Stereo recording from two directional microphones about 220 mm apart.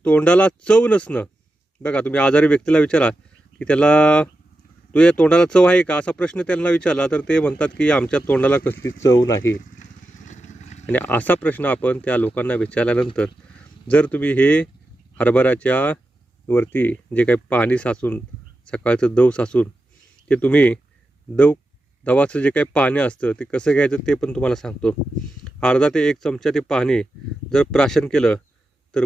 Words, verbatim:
तोंडाला चव नसणं. बघा तुम्ही आजारी व्यक्तीला विचारा की त्याला तुझ्या तोंडाला चव आहे का असा प्रश्न त्यांना विचारला तर ते म्हणतात की आमच्या तोंडाला कसली चव नाही. आणि असा प्रश्न आपण त्या लोकांना विचारल्यानंतर जर तुम्ही हे हरभऱ्याच्या वरती जे काही पाणी साचून सकाळचं दव साचून ते तुम्ही दव दवाचं जे काही पाणी असतं ते कसं घ्यायचं ते पण तुम्हाला सांगतो. अर्धा ते एक चमचा ते पाणी जर प्राशन केलं तर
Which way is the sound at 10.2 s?
30° left (ahead or behind).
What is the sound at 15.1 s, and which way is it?
Speech, 5° left (ahead or behind).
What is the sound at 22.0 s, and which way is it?
Speech, 5° left (ahead or behind).